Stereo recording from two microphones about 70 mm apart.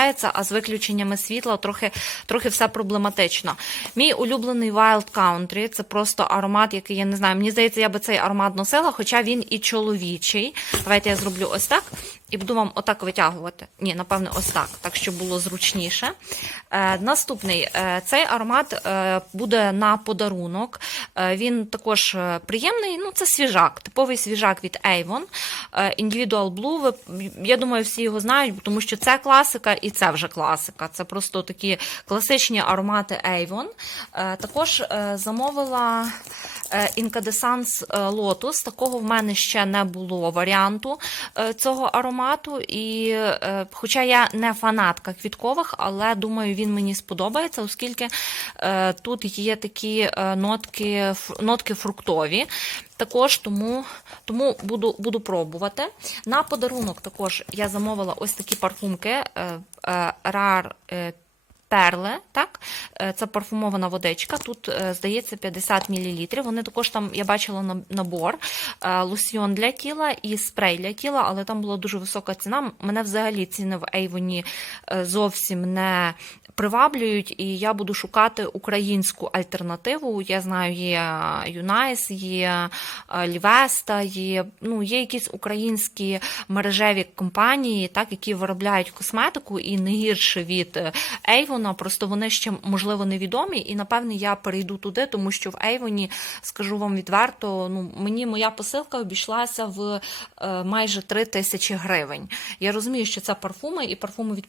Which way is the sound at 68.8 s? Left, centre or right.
Left.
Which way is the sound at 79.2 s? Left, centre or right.
Centre.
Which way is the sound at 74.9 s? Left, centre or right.
Centre.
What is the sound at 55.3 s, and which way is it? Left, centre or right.
A woman's voice, left.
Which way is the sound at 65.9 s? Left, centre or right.
Centre.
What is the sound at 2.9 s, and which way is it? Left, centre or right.
A woman's voice, centre.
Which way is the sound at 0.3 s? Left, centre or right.
Centre.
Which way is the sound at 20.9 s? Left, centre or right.
Centre.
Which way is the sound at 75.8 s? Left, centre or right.
Centre.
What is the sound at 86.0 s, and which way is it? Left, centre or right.
A woman's voice, left.